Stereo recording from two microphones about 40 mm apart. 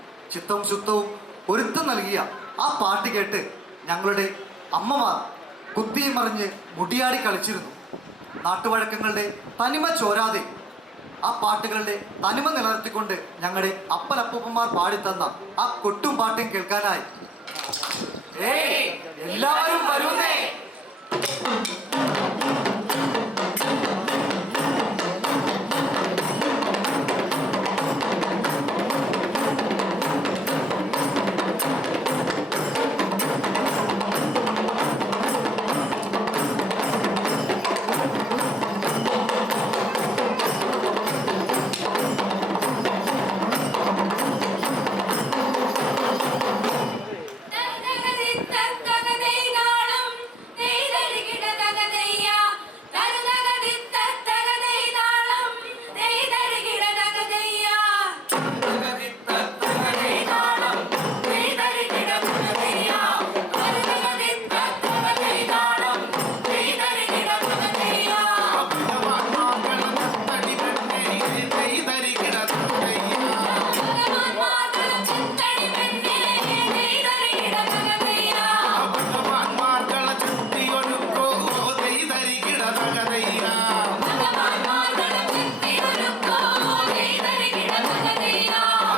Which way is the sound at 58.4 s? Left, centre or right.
Right.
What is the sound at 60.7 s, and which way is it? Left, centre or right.
Music, right.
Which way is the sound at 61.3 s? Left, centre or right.
Right.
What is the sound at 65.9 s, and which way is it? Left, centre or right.
Music, right.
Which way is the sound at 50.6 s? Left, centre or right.
Right.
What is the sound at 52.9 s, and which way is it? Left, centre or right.
Singing, right.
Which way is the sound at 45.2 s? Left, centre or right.
Centre.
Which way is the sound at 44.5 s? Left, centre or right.
Right.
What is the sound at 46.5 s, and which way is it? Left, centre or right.
Music, centre.